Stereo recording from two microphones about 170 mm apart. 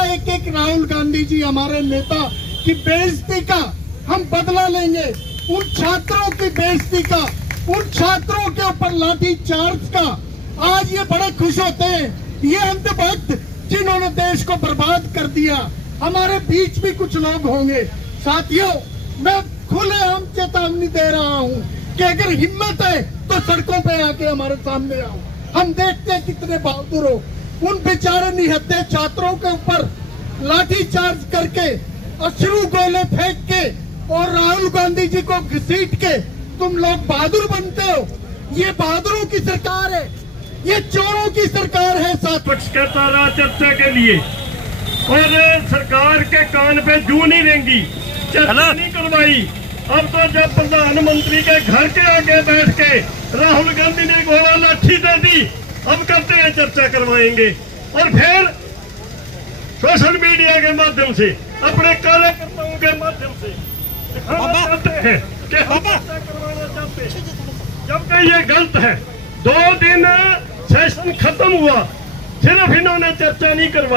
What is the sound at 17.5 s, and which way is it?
A man's voice, 30° right (ahead or behind).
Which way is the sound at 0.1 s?
35° right (ahead or behind).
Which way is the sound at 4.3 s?
30° right (ahead or behind).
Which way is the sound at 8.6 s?
35° right (ahead or behind).